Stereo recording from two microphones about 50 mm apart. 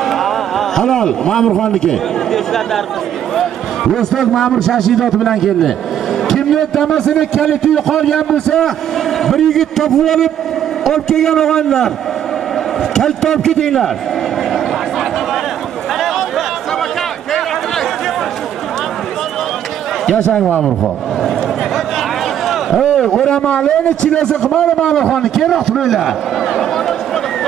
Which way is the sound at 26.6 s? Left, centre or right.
Centre.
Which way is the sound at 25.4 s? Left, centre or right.
Centre.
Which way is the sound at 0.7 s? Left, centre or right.
Centre.